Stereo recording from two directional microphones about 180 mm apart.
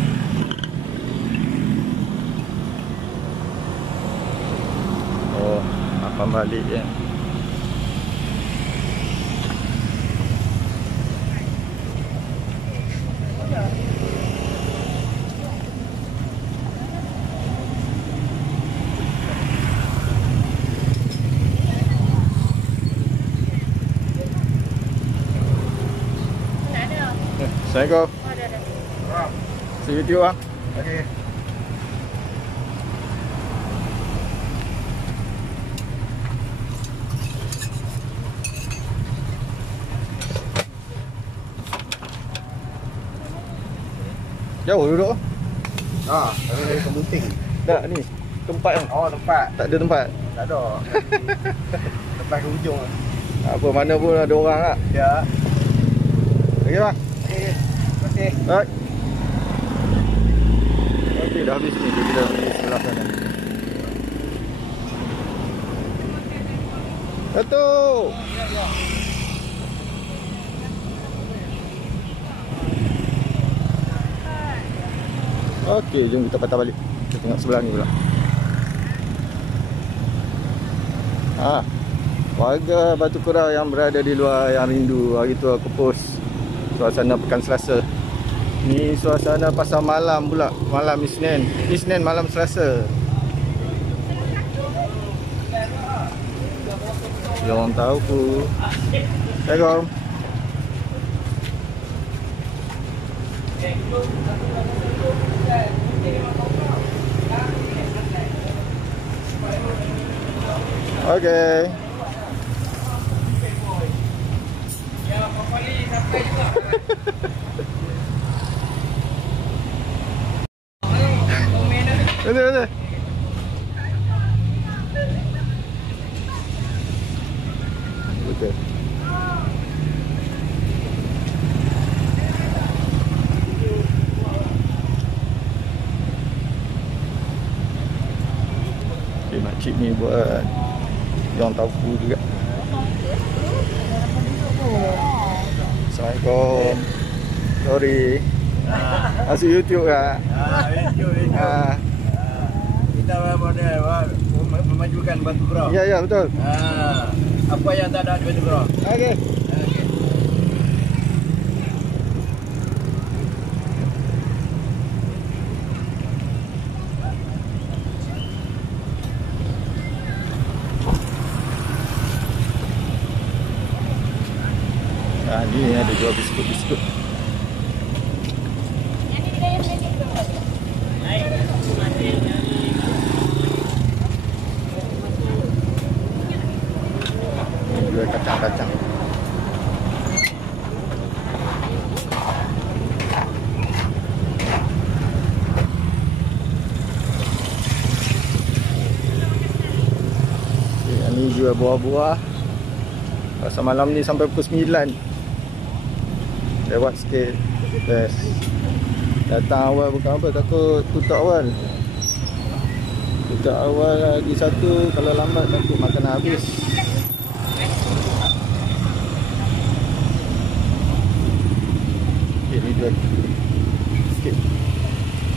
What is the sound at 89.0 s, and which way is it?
Speech, 10° left (ahead or behind).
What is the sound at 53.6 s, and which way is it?
Speech, 10° left (ahead or behind).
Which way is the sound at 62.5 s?
60° left (ahead or behind).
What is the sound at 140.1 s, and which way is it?
Speech, centre (ahead or behind).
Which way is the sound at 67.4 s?
45° left (ahead or behind).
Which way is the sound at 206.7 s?
15° left (ahead or behind).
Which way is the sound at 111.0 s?
15° left (ahead or behind).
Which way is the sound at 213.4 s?
30° left (ahead or behind).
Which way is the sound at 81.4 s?
25° left (ahead or behind).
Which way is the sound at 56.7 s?
5° left (ahead or behind).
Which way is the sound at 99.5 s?
15° left (ahead or behind).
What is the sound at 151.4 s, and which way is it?
Speech, 5° left (ahead or behind).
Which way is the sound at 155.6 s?
Centre (ahead or behind).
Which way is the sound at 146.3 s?
Centre (ahead or behind).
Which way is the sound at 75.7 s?
30° left (ahead or behind).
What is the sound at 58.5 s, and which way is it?
Speech, centre (ahead or behind).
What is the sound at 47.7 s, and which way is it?
Speech, 10° left (ahead or behind).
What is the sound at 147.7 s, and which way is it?
Speech, 10° left (ahead or behind).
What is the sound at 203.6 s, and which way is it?
Speech, 10° left (ahead or behind).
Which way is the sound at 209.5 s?
30° left (ahead or behind).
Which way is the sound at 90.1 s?
Centre (ahead or behind).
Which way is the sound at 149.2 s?
10° left (ahead or behind).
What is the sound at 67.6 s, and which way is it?
Vehicle, 45° left (ahead or behind).